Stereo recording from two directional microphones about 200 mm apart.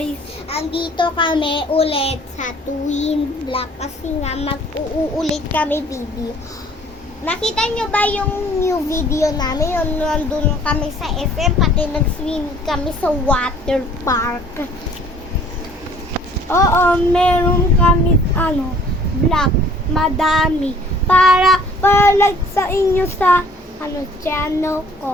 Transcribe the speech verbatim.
Andito kami ulit sa Twin Vlog kasi nga mag-uulit kami video. Nakita nyo ba yung new video namin? Yung nandun kami sa F M, pati nag-swim kami sa water park. Oo, meron kami ano, vlog, madami. Para, para like sa inyo sa ano, channel ko.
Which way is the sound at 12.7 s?
5° left (ahead or behind).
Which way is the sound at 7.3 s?
5° left (ahead or behind).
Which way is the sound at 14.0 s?
15° left (ahead or behind).